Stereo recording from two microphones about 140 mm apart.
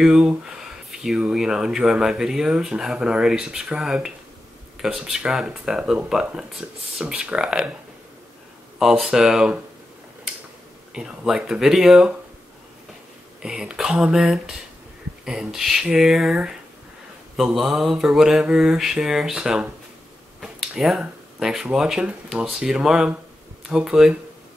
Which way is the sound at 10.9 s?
5° right (ahead or behind).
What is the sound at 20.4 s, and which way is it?
Speech, centre (ahead or behind).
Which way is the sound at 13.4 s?
5° right (ahead or behind).